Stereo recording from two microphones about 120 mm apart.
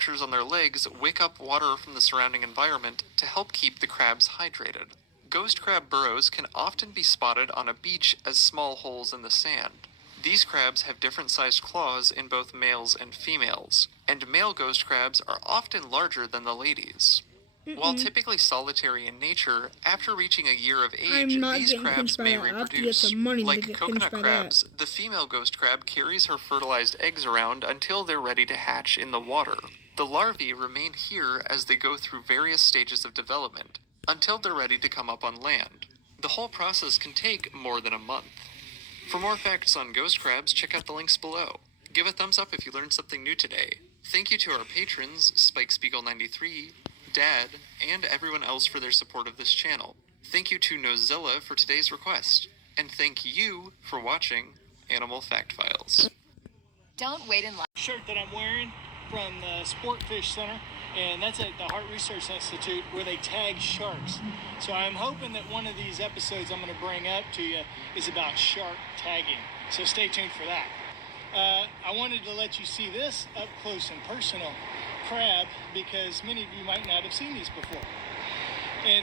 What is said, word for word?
structures on their legs wick up water from the surrounding environment to help keep the crabs hydrated. Ghost crab burrows can often be spotted on a beach as small holes in the sand. These crabs have different sized claws in both males and females, and male ghost crabs are often larger than the ladies. Mm-mm. While typically solitary in nature, after reaching a year of age, these crabs may reproduce. Like coconut crabs, the female ghost crab carries her fertilized eggs around until they're ready to hatch in the water. The larvae remain here as they go through various stages of development, until they're ready to come up on land. The whole process can take more than a month. For more facts on ghost crabs, check out the links below. Give a thumbs up if you learned something new today. Thank you to our patrons, Spike Spiegel ninety-three, Dad, and everyone else for their support of this channel. Thank you to Nozilla for today's request. And thank you for watching Animal Fact Files. Don't wait in line. Shirt that I'm wearing from the Sportfish Center, and that's at the Heart Research Institute where they tag sharks. So I'm hoping that one of these episodes I'm going to bring up to you is about shark tagging. So stay tuned for that. Uh, I wanted to let you see this up close and personal crab because many of you might not have seen these before. And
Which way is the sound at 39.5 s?
45° right (ahead or behind).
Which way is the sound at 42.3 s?
25° right (ahead or behind).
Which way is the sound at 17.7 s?
50° right (ahead or behind).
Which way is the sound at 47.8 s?
35° right (ahead or behind).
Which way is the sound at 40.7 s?
60° right (ahead or behind).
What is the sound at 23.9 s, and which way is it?
Speech, 25° right (ahead or behind).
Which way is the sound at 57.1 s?
45° right (ahead or behind).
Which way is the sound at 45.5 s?
40° right (ahead or behind).